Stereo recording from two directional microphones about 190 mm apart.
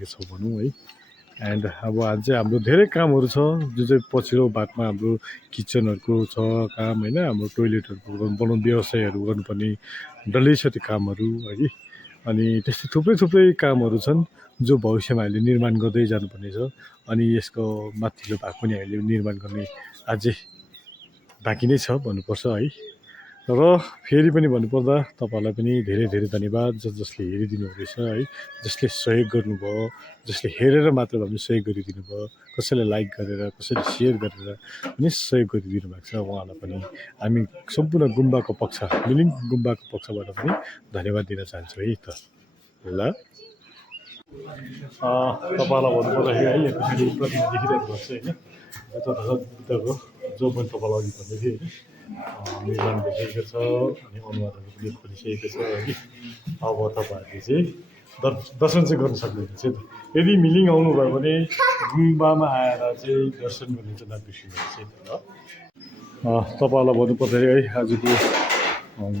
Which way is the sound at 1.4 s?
10° left (ahead or behind).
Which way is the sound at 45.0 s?
10° left (ahead or behind).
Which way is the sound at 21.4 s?
Centre (ahead or behind).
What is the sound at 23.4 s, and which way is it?
Speech, 5° left (ahead or behind).